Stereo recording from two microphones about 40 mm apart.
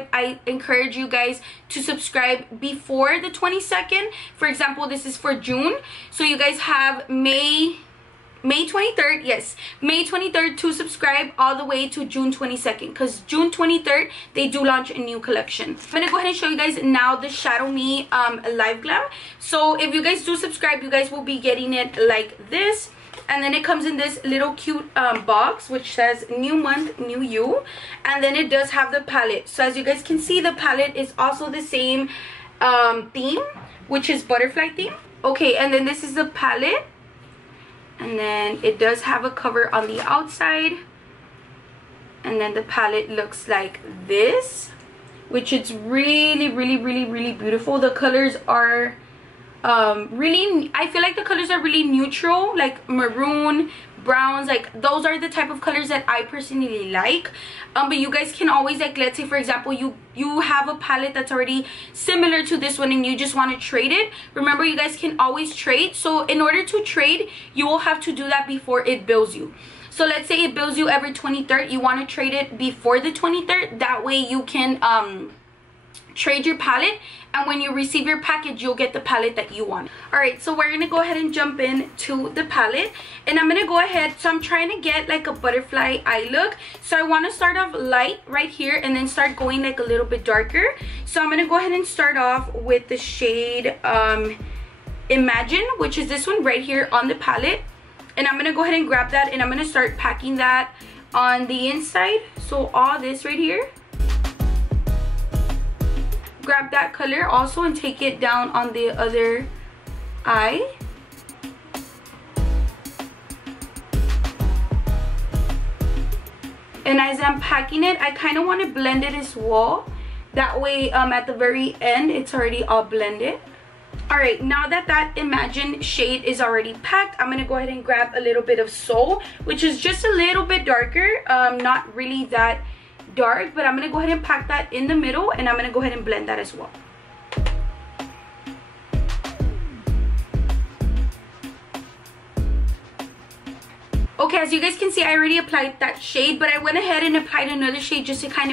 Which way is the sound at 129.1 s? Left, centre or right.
Centre.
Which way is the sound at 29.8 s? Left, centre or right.
Centre.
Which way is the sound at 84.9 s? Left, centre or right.
Centre.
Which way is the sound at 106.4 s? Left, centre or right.
Centre.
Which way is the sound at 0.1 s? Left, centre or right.
Centre.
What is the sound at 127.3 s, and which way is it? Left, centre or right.
A woman's voice, centre.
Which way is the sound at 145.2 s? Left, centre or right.
Centre.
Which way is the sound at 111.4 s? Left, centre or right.
Centre.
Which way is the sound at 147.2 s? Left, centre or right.
Centre.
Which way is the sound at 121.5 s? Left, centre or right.
Centre.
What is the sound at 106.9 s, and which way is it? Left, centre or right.
A woman's voice, centre.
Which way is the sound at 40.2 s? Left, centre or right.
Centre.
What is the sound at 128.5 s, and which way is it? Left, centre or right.
Speech, centre.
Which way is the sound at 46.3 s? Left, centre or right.
Right.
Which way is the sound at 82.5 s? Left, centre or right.
Centre.